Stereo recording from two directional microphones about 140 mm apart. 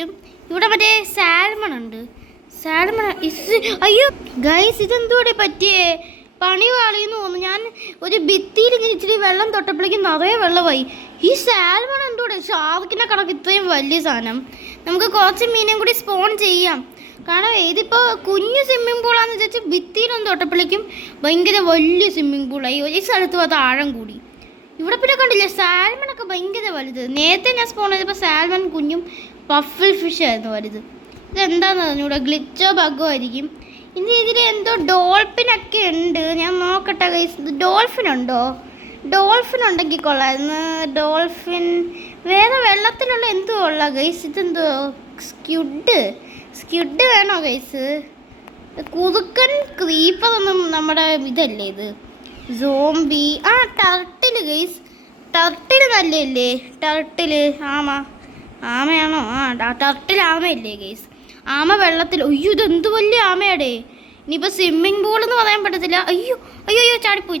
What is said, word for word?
ഇവിടെ മറ്റേ സാൽമൺ ഉണ്ട്. സാൽമൺ അയ്യോ ഗൈസ്, ഇതെന്തോടെ പറ്റിയേ? പണി വാളിയെന്ന് തോന്നുന്നു. ഞാൻ ഒരു ഭിത്തിയിൽ ഇങ്ങനെ ഇച്ചിരി വെള്ളം തൊട്ടപ്പോഴേക്കും നിറയെ വെള്ളമായി. ഈ സാൽമൺ എന്തോടെ ഷാർക്കിനെ കണക്ക് ഇത്രയും വലിയ സാധനം. നമുക്ക് കുറച്ച് മീനും കൂടി സ്പോൺ ചെയ്യാം. കാരണം ഇതിപ്പോൾ കുഞ്ഞു സ്വിമ്മിംഗ് പൂളാന്ന് വെച്ചാൽ ഭിത്തിയിലൊന്നും തൊട്ടപ്പോഴേക്കും ഭയങ്കര വലിയ സ്വിമ്മിംഗ് പൂളായി. ഒരു സ്ഥലത്തും അത് ആഴം കൂടി. ഇവിടെ പിന്നെ കണ്ടില്ലേ സാൽമണൊക്കെ ഭയങ്കര വലുത്. നേരത്തെ ഞാൻ സ്പോൺ ചെയ്തപ്പോൾ സാൽമൺ കുഞ്ഞും പഫിൾ ഫിഷ് ആയിരുന്നു വലുത്. ഇതെന്താണെന്ന് പറഞ്ഞു ഇവിടെ ഗ്ലിച്ചോ ബഗോ ആയിരിക്കും. ഇനി ഇതിൽ എന്തോ ഡോൾഫിനൊക്കെ ഉണ്ട്. ഞാൻ നോക്കട്ടെ ഗൈസ്, ഡോൾഫിൻ ഉണ്ടോ? ഡോൾഫിൻ ഉണ്ടെങ്കിൽ കൊള്ളായിരുന്നു. ഡോൾഫിൻ വേറെ വെള്ളത്തിലുള്ള എന്തോ ഉള്ള ഗൈസ്. ഇതെന്തോ സ്ക്യുഡ് സ്ക്യുഡ് വേണോ ഗൈസ്? കുറുക്കൻ ക്രീപ്പറൊന്നും നമ്മുടെ ഇതല്ലേ ഇത്? സോംബി ആ ടർട്ടിൽ ഗൈസ്. ടർട്ടിൽ നല്ലല്ലേ? ടർട്ടിൽ ആമ ആമയാണോ? ആ ടർട്ടിൽ ആമയല്ലേ ഗൈസ്? ആമ വെള്ളത്തിൽ. അയ്യോ ഇതെന്ത് വലിയ ആമയാടേ. ഇനിയിപ്പോൾ സ്വിമ്മിംഗ് പൂൾ എന്ന് പറയാൻ പറ്റത്തില്ല. അയ്യോ അയ്യോ അയ്യോ ചാടിപ്പോയി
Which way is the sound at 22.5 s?
15° right (ahead or behind).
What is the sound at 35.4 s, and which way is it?
A woman's voice, 20° right (ahead or behind).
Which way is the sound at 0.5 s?
5° right (ahead or behind).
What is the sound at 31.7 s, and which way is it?
A woman's voice, 15° right (ahead or behind).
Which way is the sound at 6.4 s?
25° right (ahead or behind).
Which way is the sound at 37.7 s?
Centre (ahead or behind).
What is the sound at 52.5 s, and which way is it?
Child singing, 15° right (ahead or behind).